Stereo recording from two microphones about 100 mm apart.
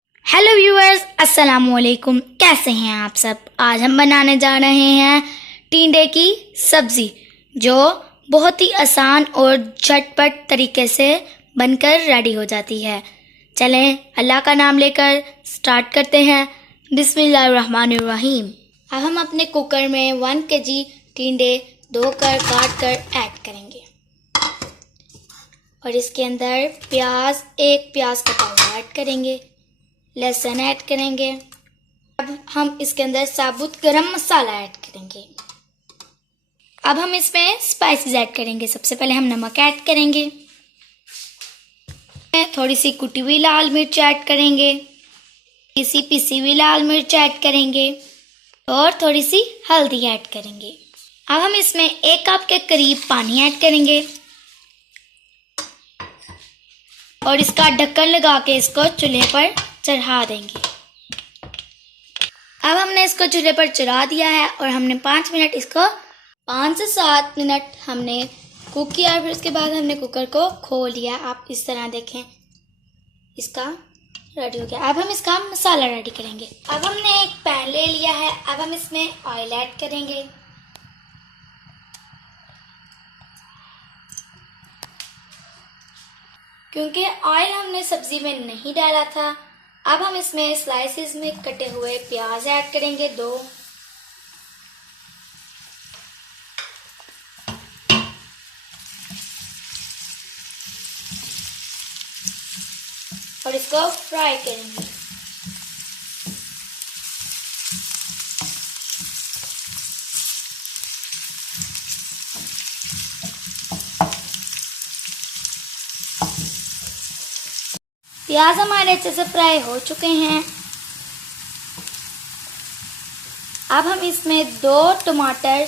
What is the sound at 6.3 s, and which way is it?
A woman's voice, centre (ahead or behind).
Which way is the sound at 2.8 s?
45° left (ahead or behind).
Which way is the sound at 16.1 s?
35° left (ahead or behind).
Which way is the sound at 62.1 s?
15° left (ahead or behind).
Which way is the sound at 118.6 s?
10° right (ahead or behind).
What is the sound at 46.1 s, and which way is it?
A woman's voice, 30° left (ahead or behind).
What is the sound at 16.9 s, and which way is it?
A woman's voice, 40° left (ahead or behind).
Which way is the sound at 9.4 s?
30° left (ahead or behind).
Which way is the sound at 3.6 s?
40° left (ahead or behind).